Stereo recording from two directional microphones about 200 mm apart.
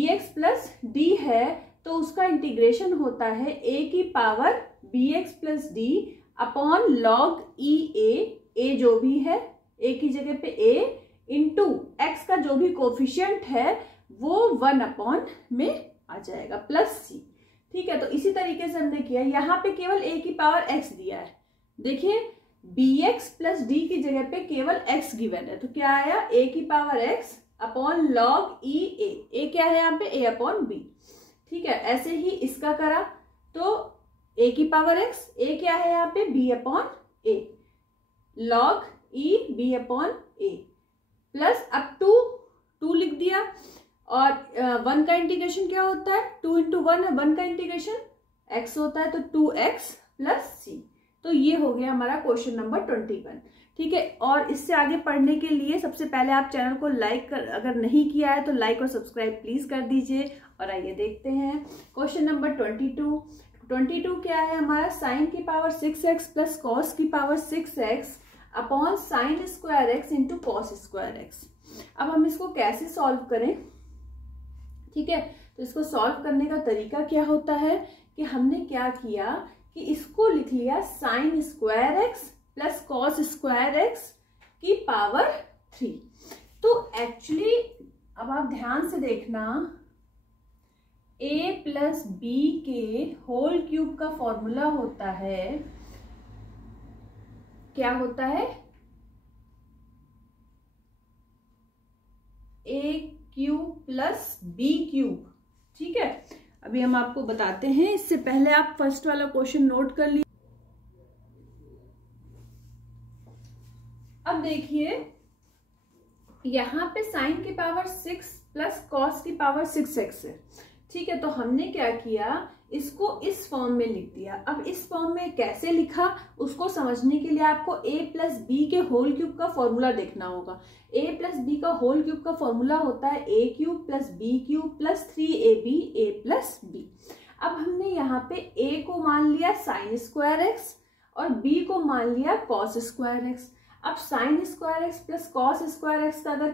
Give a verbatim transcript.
D x plus D है तो उसका इंटीग्रेशन होता है ए की power B x plus D upon log ई ए, ए जो भी है ए की जगह पे ए इंटू एक्स का जो भी कोफिशिएंट है वो वन अपॉन में आ जाएगा प्लस सी। ठीक है, तो इसी तरीके से हमने किया, यहाँ पे केवल ए की पावर एक्स दिया है। देखिए बी एक्स प्लस डी की जगह पे केवल एक्स गिवन है, तो क्या आया ए की पावर एक्स अपॉन लॉग ई ए, ए क्या है यहाँ पे ए अपॉन बी। ठीक है, ऐसे ही इसका करा तो ए की पावर एक्स, ए क्या है यहाँ पे बी अपॉन ए, लॉग ई बी अपॉन ए प्लस अब टू टू लिख दिया और वन का इंटीग्रेशन क्या होता है टू इंटू वन है, वन का इंटीग्रेशन एक्स होता है तो टू एक्स प्लस सी। तो ये हो गया हमारा क्वेश्चन नंबर ट्वेंटी वन। ठीक है, और इससे आगे पढ़ने के लिए सबसे पहले आप चैनल को लाइक कर, अगर नहीं किया है तो लाइक और सब्सक्राइब प्लीज कर दीजिए। और आइए देखते हैं question number twenty two. Twenty two क्या है हमारा, साइन की power six x plus cos की power six x upon sine square x into cos square x. अब हम इसको कैसे सॉल्व करें। ठीक है, तो इसको सॉल्व करने का तरीका क्या होता है कि हमने क्या किया कि इसको लिख लिया sine square x plus cos square x की पावर थ्री। तो एक्चुअली अब आप ध्यान से देखना, a प्लस बी के होल क्यूब का फॉर्मूला होता है, क्या होता है a cube plus B cube. ठीक है, अभी हम आपको बताते हैं, इससे पहले आप फर्स्ट वाला क्वेश्चन नोट कर लीजिए। अब देखिए यहाँ पे साइन की पावर सिक्स प्लस कॉस की पावर सिक्स एक्स है। ठीक है, तो हमने क्या किया, इसको इस फॉर्म में लिख दिया। अब इस फॉर्म में कैसे लिखा उसको समझने के लिए आपको a प्लस बी के होल क्यूब का फॉर्मूला देखना होगा। a प्लस बी का होल क्यूब का फॉर्मूला होता है a cube plus B cube plus three A B A plus B. अब हमने यहाँ पे a को मान लिया साइन स्क्वायर एक्स और b को मान लिया कॉस स्क्वायर एक्स। अब sine square x plus cos square x का अगर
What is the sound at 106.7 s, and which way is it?
A woman's voice, 20° right (ahead or behind).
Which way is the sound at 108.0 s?
55° right (ahead or behind).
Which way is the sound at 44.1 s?
20° left (ahead or behind).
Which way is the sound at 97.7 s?
5° left (ahead or behind).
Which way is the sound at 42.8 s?
25° left (ahead or behind).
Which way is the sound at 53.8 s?
20° left (ahead or behind).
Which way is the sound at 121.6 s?
10° left (ahead or behind).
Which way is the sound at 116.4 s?
10° left (ahead or behind).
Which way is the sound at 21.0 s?
25° left (ahead or behind).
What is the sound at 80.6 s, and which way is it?
A woman's voice, 15° left (ahead or behind).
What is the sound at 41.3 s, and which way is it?
A woman's voice, 20° left (ahead or behind).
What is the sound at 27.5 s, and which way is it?
A woman's voice, 25° left (ahead or behind).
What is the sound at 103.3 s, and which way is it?
A woman's voice, 5° left (ahead or behind).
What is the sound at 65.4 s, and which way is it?
A woman's voice, 25° left (ahead or behind).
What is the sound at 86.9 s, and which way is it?
A woman's voice, 10° left (ahead or behind).